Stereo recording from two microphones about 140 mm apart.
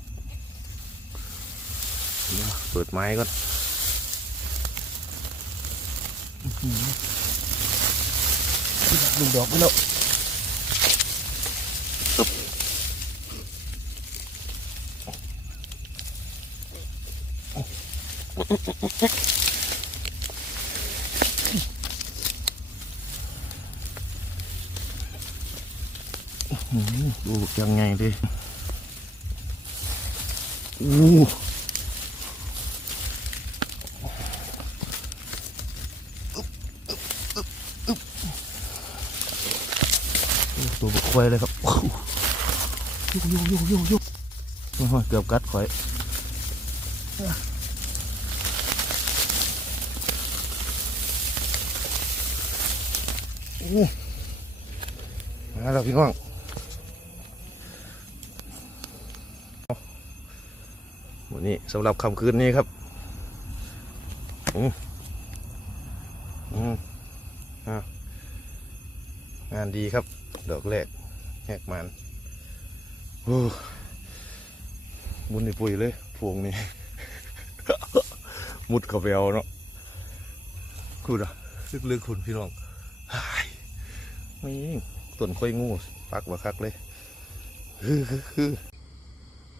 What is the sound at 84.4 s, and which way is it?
Speech, 10° left (ahead or behind).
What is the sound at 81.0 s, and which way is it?
Speech, 5° left (ahead or behind).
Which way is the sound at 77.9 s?
20° left (ahead or behind).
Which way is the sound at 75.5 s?
Centre (ahead or behind).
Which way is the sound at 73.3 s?
Centre (ahead or behind).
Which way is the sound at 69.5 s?
5° left (ahead or behind).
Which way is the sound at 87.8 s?
Centre (ahead or behind).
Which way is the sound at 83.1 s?
Centre (ahead or behind).